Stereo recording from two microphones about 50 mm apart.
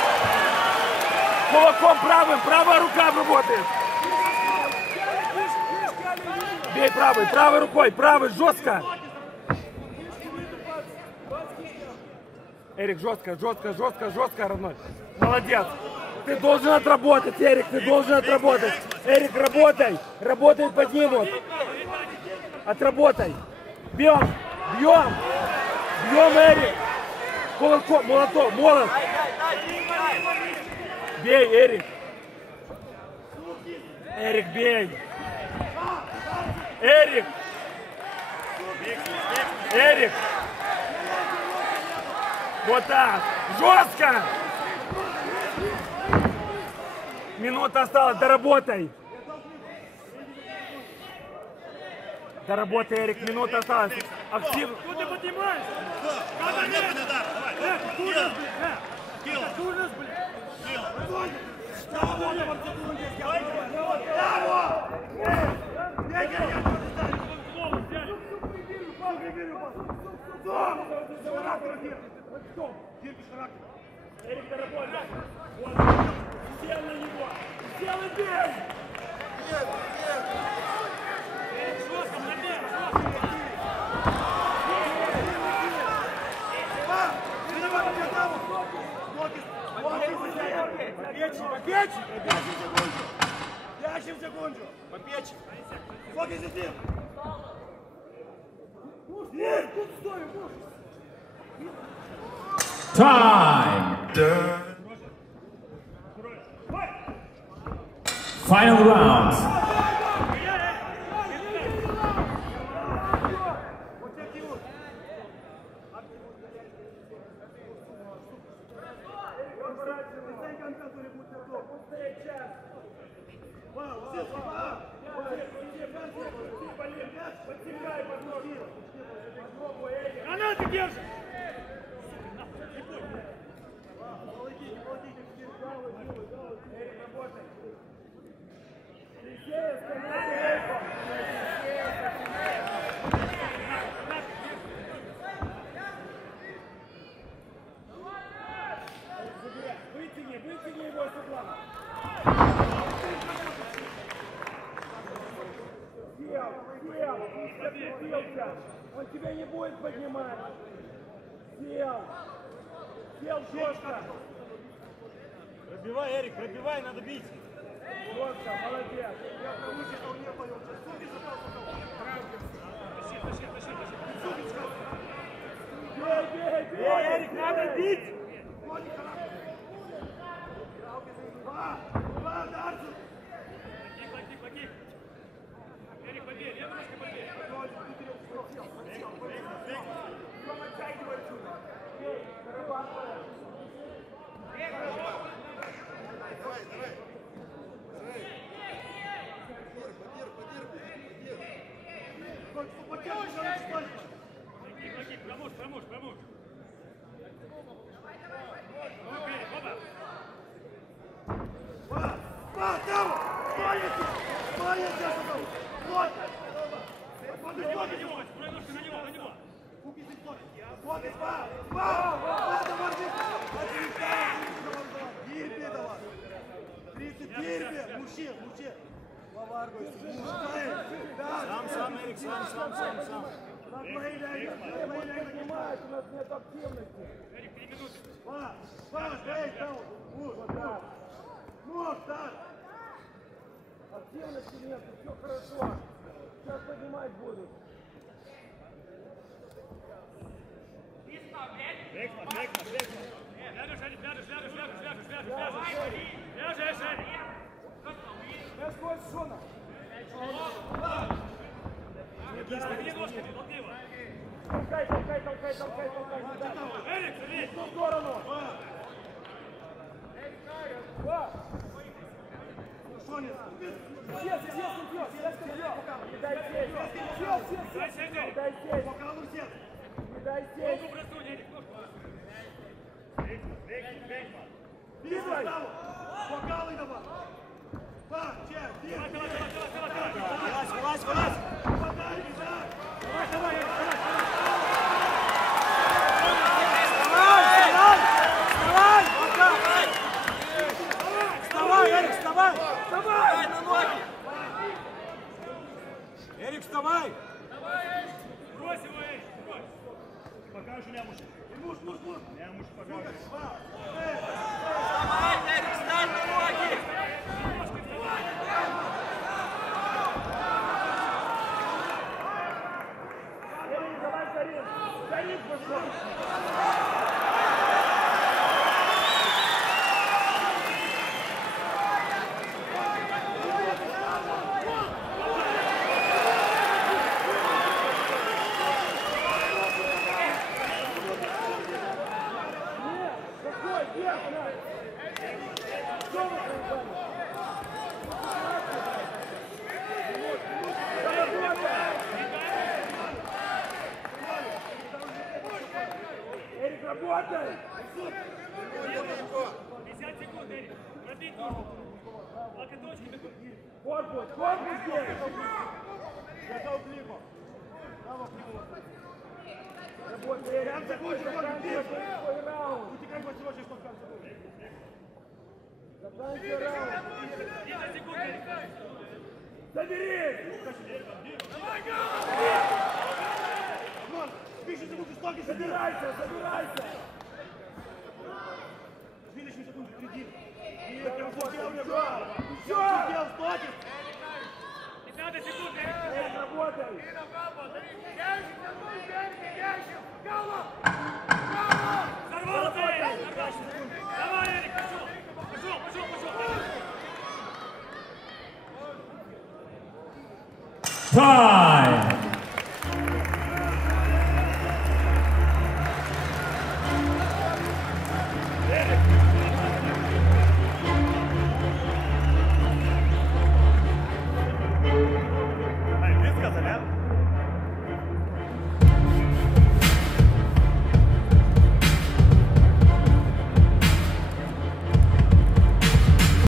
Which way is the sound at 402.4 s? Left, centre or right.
Centre.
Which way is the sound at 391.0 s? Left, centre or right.
Centre.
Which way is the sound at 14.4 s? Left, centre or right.
Centre.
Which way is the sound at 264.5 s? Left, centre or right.
Centre.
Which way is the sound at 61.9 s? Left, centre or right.
Centre.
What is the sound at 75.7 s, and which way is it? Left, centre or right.
Speech, centre.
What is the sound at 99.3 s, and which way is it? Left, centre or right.
Speech, centre.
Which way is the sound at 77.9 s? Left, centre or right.
Centre.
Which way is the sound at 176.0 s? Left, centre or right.
Centre.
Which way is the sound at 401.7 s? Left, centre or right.
Centre.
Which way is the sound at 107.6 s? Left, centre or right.
Centre.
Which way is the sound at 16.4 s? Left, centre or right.
Left.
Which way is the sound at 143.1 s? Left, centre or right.
Centre.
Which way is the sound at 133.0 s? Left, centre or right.
Centre.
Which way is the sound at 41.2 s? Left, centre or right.
Centre.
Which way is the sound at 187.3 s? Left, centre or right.
Centre.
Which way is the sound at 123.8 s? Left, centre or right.
Centre.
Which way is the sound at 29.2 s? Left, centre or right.
Left.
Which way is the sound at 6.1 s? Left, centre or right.
Left.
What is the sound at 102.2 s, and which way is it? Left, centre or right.
Whip, centre.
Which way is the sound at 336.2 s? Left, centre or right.
Centre.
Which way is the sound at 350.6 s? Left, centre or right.
Left.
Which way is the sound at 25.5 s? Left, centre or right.
Centre.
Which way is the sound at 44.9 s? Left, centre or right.
Centre.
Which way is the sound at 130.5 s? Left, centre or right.
Centre.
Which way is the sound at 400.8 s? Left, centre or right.
Centre.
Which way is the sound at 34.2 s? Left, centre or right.
Left.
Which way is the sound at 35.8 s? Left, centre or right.
Centre.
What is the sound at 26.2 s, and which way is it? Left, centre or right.
A man's voice, left.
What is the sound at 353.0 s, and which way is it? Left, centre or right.
Basketball bounce, centre.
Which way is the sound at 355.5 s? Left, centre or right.
Centre.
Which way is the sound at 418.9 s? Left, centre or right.
Centre.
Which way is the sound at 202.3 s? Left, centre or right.
Centre.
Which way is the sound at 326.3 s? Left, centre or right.
Centre.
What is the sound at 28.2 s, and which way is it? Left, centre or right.
Speech, centre.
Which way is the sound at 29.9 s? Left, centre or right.
Centre.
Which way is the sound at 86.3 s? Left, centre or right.
Centre.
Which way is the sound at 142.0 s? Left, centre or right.
Centre.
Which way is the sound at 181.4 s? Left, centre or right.
Centre.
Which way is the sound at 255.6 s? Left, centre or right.
Centre.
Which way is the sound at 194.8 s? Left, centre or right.
Centre.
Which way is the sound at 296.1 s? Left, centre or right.
Centre.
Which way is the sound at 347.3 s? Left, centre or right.
Left.